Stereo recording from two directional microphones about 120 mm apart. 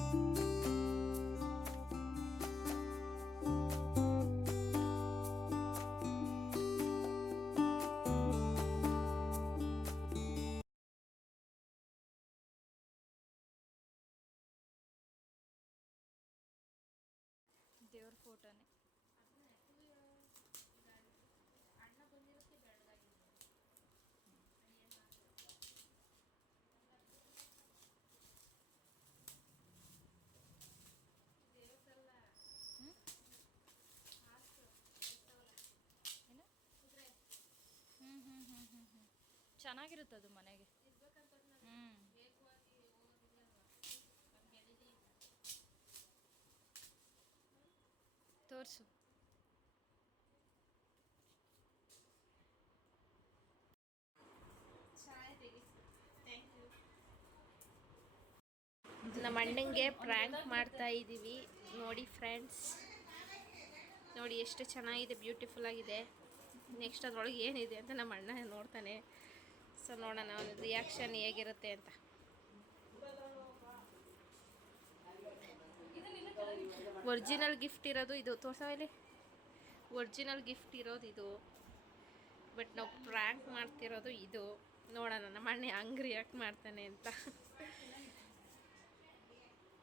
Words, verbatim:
ದೇವ್ರ ಫೋಟೋನೇ ಏನು ಹ್ಞೂ ಹ್ಞೂ ಹ್ಞೂ ಹ್ಞೂ ಹ್ಞೂ ಚೆನ್ನಾಗಿರುತ್ತೆ ಅದು ಮನೆಗೆ. ಹ್ಞೂ ತೋರಿಸು. ನಮ್ಮ ಅಣ್ಣಂಗೆ ಪ್ರ್ಯಾಂಕ್ ಮಾಡ್ತಾ ಇದ್ದೀವಿ ನೋಡಿ ಫ್ರೆಂಡ್ಸ್. ನೋಡಿ ಎಷ್ಟು ಚೆನ್ನಾಗಿದೆ, ಬ್ಯೂಟಿಫುಲ್ ಆಗಿದೆ. ನೆಕ್ಸ್ಟ್ ಅದರೊಳಗೆ ಏನಿದೆ ಅಂತ ನಮ್ಮ ಅಣ್ಣ ನೋಡ್ತಾನೆ. ಸೊ ನೋಡೋಣ ಅವನ ರಿಯಾಕ್ಷನ್ ಹೇಗಿರುತ್ತೆ ಅಂತ. ಒರಿಜಿನಲ್ ಗಿಫ್ಟ್ ಇರೋದು ಇದು, ತೋರ್ಸಲ್ಲಿ ಒರಿಜಿನಲ್ ಗಿಫ್ಟ್ ಇರೋದು ಇದು. ಬಟ್ ನಾವು ಪ್ರ್ಯಾಂಕ್ ಮಾಡ್ತಿರೋದು ಇದು. ನೋಡೋಣ ನಮ್ಮ ಅಣ್ಣ ಹಂಗೆ ರಿಯಾಕ್ಟ್ ಮಾಡ್ತಾನೆ ಅಂತ.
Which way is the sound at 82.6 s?
Centre (ahead or behind).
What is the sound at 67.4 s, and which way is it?
A woman's voice, 5° left (ahead or behind).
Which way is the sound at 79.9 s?
Centre (ahead or behind).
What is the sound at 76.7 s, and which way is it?
A woman's voice, 15° left (ahead or behind).